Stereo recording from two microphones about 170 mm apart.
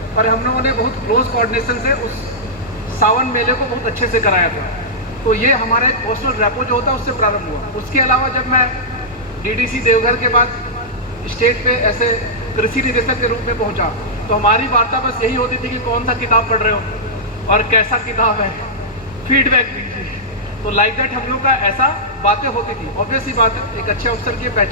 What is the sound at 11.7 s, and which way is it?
A man's voice, 50° left (ahead or behind).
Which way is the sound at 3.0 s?
50° left (ahead or behind).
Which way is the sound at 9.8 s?
50° left (ahead or behind).